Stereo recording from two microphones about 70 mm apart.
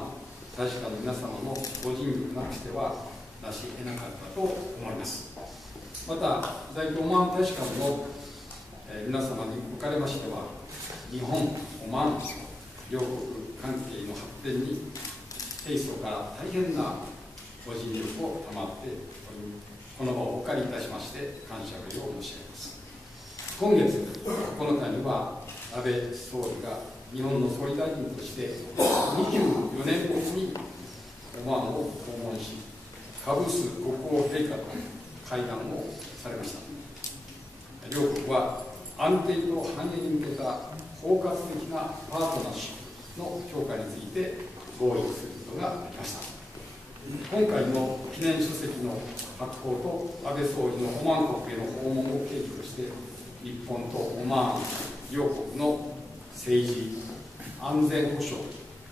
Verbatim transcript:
確かに皆様のご尽力なくしてはなし得なかったと思います。また、在京オマーン大使館の、えー、皆様におかれましては、日本、オマーン両国関係の発展に平素から大変なご尽力を賜っており、この場をお借りいたしまして感謝を申し上げます。今月ここのかには安倍総理が日本の総理大臣としてにじゅうよねんぶりにオマーンを訪問し、カブス国王陛下と会談をされました。両国は安定と繁栄に向けた包括的なパートナーシップの強化について合意することができました。今回の記念書籍の発行と安倍総理のオマーン国への訪問を契機として、日本とオマーン両国の政治、安全保障、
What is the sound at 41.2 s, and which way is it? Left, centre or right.
A man's voice, centre.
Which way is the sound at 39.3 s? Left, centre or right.
Centre.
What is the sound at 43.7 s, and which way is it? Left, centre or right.
A man's voice, centre.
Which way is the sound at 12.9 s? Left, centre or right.
Centre.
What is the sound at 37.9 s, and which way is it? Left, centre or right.
A man's voice, centre.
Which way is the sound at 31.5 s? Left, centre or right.
Centre.